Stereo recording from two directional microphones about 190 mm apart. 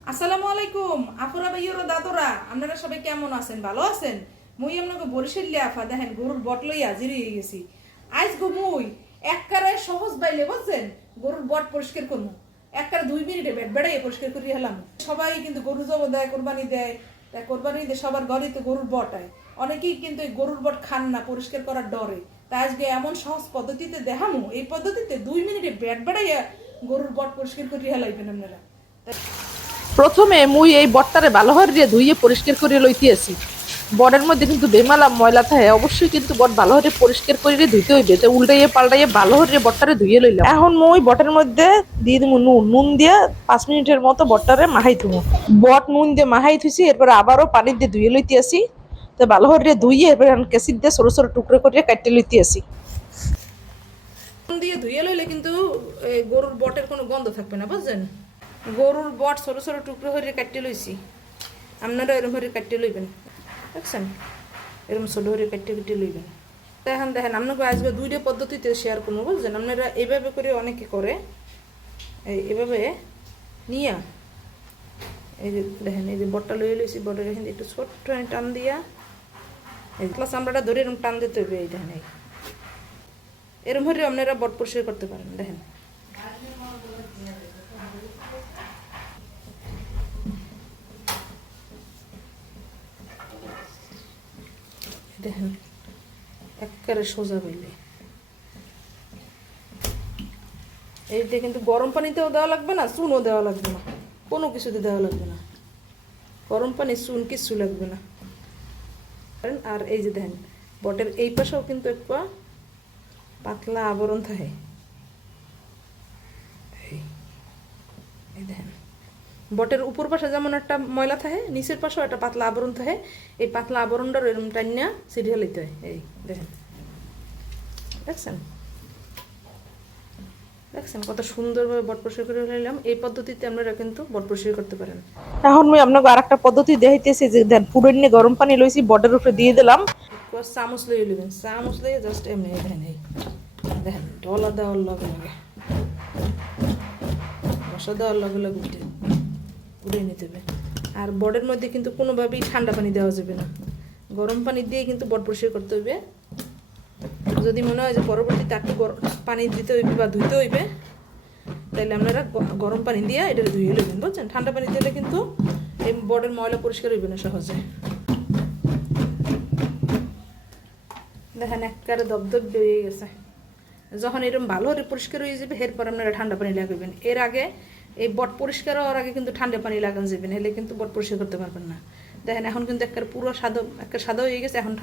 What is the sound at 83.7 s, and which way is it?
A woman's voice, centre (ahead or behind).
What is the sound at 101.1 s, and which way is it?
A woman's voice, 10° right (ahead or behind).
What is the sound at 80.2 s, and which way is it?
A woman's voice, centre (ahead or behind).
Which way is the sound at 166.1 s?
25° right (ahead or behind).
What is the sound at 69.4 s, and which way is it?
A woman's voice, 25° right (ahead or behind).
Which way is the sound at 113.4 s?
10° right (ahead or behind).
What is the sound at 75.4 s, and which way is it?
Speech, 5° right (ahead or behind).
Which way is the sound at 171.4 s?
10° right (ahead or behind).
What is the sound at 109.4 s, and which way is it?
A woman's voice, 15° right (ahead or behind).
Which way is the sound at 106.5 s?
20° right (ahead or behind).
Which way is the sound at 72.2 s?
15° right (ahead or behind).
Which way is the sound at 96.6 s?
15° right (ahead or behind).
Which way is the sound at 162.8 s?
35° right (ahead or behind).